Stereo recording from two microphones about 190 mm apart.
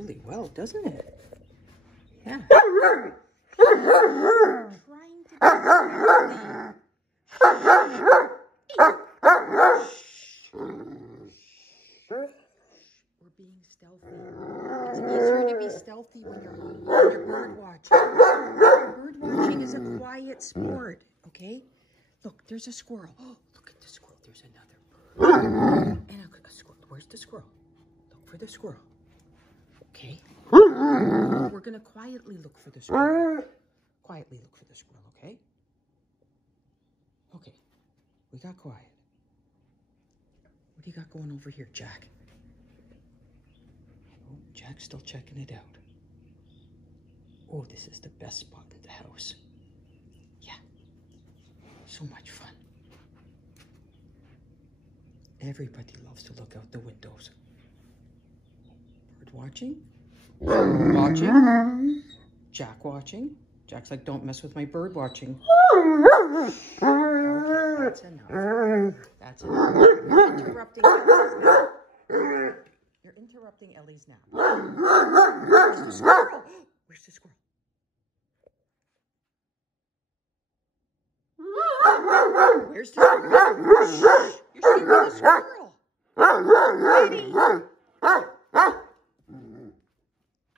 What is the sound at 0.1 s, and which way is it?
Dog, centre (ahead or behind).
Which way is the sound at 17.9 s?
55° left (ahead or behind).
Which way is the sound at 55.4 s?
5° left (ahead or behind).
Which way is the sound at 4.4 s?
10° left (ahead or behind).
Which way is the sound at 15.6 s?
5° left (ahead or behind).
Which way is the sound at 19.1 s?
35° left (ahead or behind).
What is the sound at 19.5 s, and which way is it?
Speech, 15° left (ahead or behind).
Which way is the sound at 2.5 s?
55° left (ahead or behind).